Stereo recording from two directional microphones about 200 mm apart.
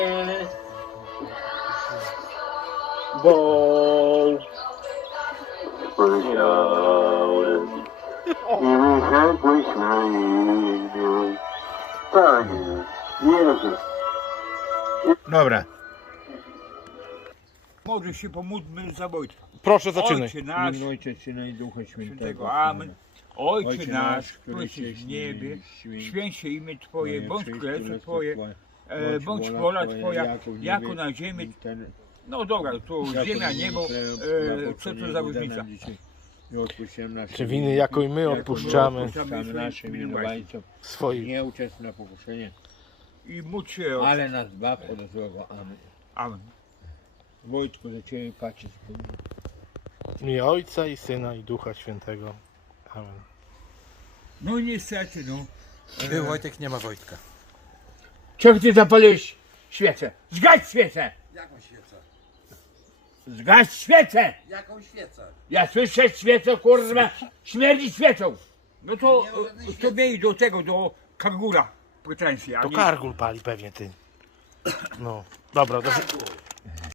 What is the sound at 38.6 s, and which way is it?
Speech, 5° left (ahead or behind).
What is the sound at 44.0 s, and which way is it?
A man's voice, 50° left (ahead or behind).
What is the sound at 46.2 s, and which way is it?
Speech, 10° right (ahead or behind).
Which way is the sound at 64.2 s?
55° right (ahead or behind).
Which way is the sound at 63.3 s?
30° right (ahead or behind).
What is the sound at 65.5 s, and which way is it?
A man's voice, 30° right (ahead or behind).